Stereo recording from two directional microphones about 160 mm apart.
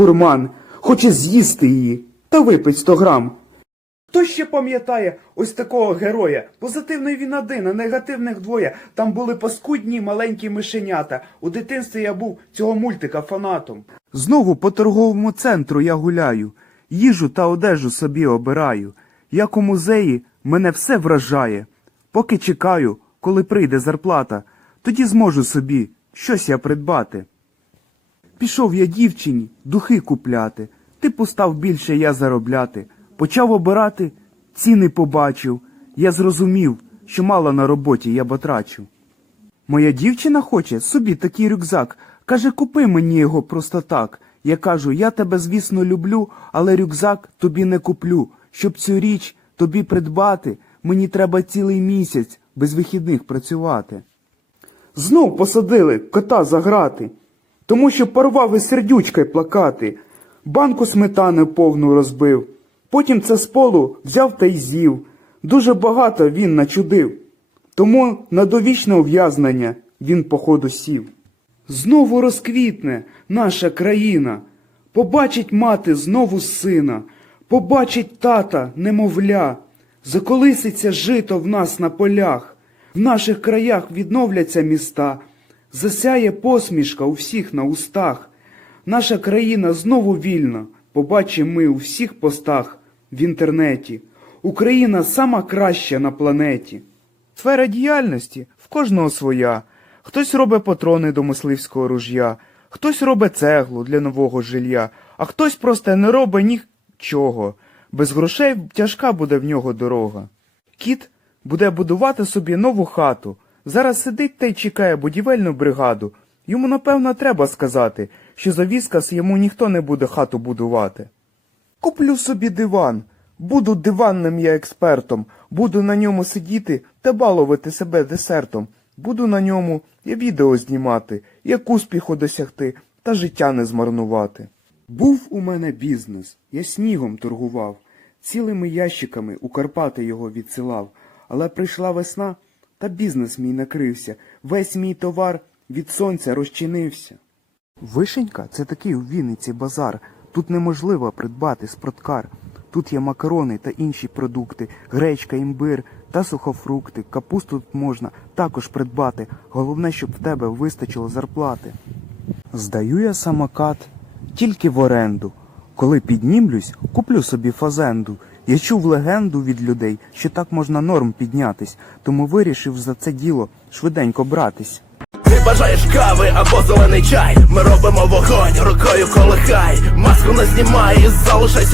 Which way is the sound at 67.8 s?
5° left (ahead or behind).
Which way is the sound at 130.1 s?
10° left (ahead or behind).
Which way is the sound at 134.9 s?
35° left (ahead or behind).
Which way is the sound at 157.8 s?
Centre (ahead or behind).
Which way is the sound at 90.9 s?
15° left (ahead or behind).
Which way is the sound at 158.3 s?
10° left (ahead or behind).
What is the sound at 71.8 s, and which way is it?
A man's voice, 5° left (ahead or behind).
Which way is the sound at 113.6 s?
15° left (ahead or behind).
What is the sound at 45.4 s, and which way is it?
Speech, 15° left (ahead or behind).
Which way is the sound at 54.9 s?
15° left (ahead or behind).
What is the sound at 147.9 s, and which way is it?
Speech, 30° left (ahead or behind).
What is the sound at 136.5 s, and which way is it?
Speech, 25° left (ahead or behind).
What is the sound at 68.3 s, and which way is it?
A man's voice, 15° left (ahead or behind).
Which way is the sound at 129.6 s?
Centre (ahead or behind).